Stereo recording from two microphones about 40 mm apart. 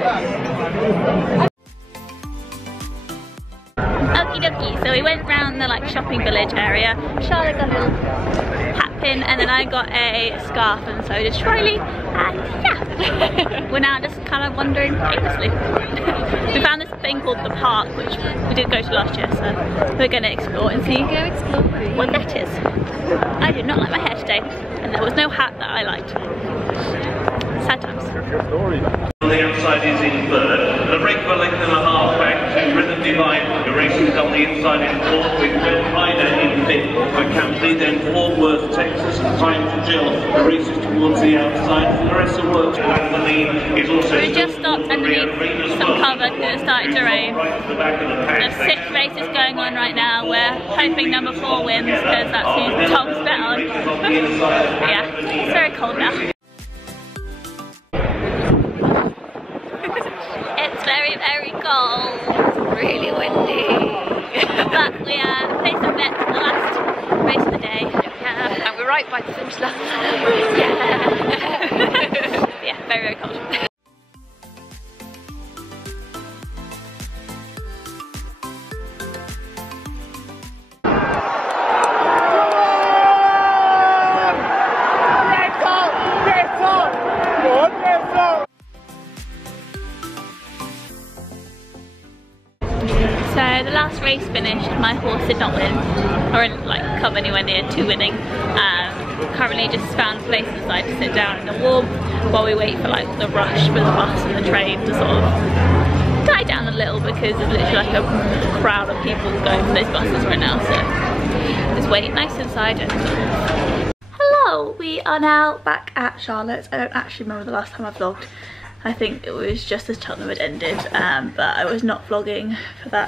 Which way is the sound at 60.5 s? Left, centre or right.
Centre.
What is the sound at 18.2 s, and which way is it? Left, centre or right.
Speech, left.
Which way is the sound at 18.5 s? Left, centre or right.
Centre.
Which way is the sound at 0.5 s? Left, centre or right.
Centre.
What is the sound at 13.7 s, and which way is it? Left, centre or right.
Speech, centre.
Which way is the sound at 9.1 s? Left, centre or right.
Centre.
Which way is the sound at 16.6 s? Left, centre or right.
Centre.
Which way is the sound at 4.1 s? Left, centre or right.
Centre.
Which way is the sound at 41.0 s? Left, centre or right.
Centre.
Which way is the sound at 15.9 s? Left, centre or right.
Centre.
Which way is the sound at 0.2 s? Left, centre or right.
Centre.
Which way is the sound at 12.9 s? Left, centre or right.
Centre.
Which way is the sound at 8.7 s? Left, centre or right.
Centre.